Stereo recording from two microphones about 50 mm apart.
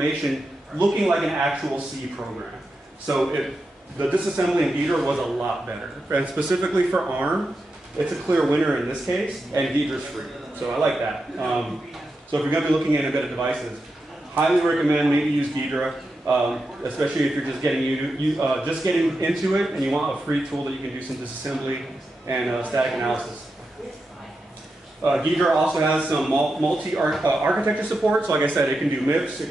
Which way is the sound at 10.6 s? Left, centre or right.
Centre.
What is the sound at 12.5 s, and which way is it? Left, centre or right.
Speech, centre.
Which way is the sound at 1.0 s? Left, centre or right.
Centre.